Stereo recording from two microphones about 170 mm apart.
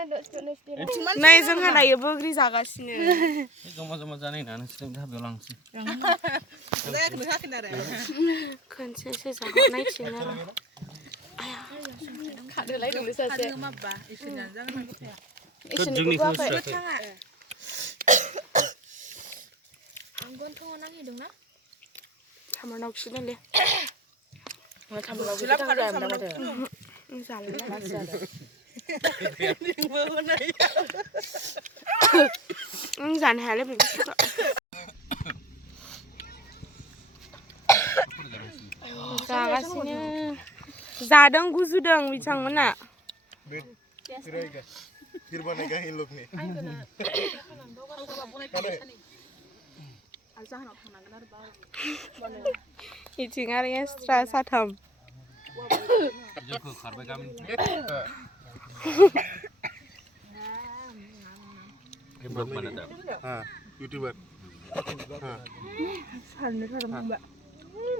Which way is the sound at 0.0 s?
35° right (ahead or behind).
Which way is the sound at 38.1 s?
55° left (ahead or behind).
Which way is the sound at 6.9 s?
70° right (ahead or behind).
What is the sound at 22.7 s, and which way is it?
Speech, 15° left (ahead or behind).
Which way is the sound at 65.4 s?
55° right (ahead or behind).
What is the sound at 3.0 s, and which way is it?
Speech, 55° right (ahead or behind).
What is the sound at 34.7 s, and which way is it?
Cough, 50° left (ahead or behind).